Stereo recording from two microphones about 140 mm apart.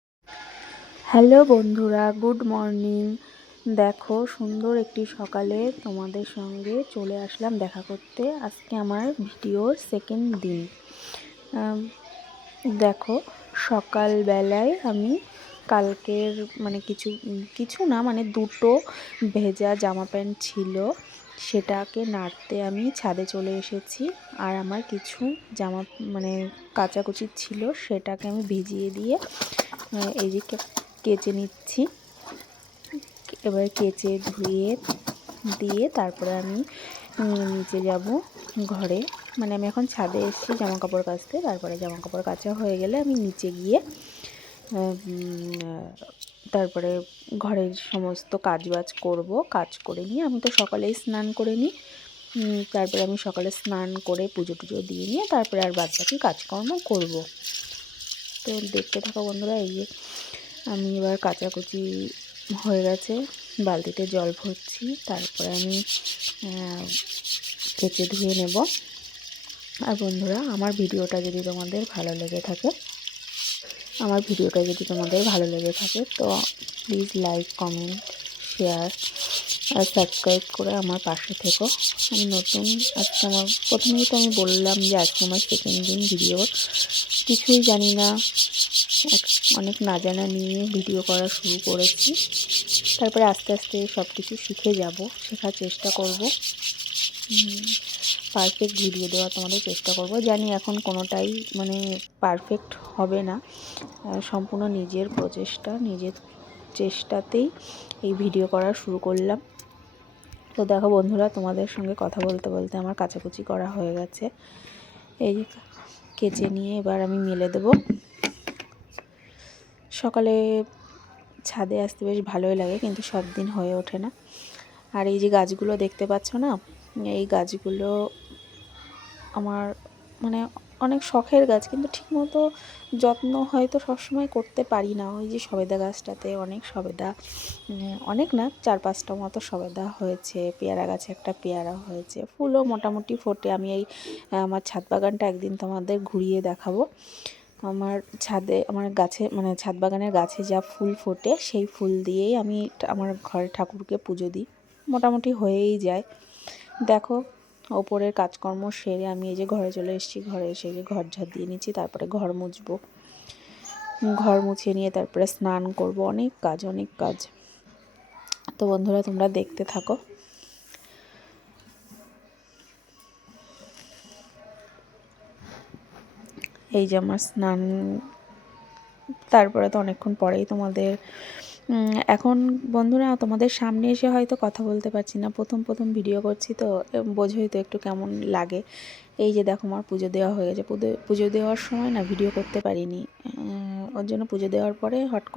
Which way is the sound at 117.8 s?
10° right (ahead or behind).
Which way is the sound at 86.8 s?
35° left (ahead or behind).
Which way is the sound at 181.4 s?
5° right (ahead or behind).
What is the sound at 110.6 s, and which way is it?
Speech, 10° left (ahead or behind).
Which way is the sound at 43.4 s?
10° left (ahead or behind).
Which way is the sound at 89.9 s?
30° left (ahead or behind).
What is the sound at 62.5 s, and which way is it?
Speech, 5° left (ahead or behind).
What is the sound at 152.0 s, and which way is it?
Speech, centre (ahead or behind).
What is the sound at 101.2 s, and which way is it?
Speech, 30° left (ahead or behind).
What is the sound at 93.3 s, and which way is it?
Speech, 35° left (ahead or behind).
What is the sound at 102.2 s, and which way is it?
A woman's voice, 10° left (ahead or behind).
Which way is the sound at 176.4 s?
15° left (ahead or behind).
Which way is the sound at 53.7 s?
5° left (ahead or behind).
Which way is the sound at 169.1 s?
5° left (ahead or behind).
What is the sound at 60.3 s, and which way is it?
Stir, 25° left (ahead or behind).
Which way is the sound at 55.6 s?
25° left (ahead or behind).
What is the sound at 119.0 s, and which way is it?
Whispering, 35° left (ahead or behind).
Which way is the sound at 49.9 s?
5° left (ahead or behind).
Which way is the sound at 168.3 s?
Centre (ahead or behind).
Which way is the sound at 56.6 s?
30° left (ahead or behind).